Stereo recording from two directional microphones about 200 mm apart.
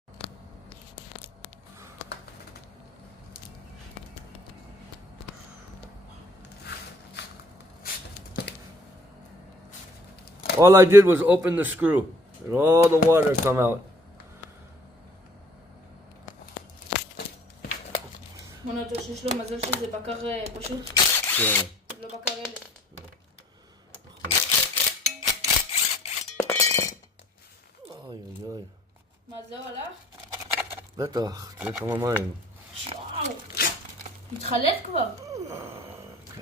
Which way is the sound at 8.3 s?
50° left (ahead or behind).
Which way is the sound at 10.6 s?
15° right (ahead or behind).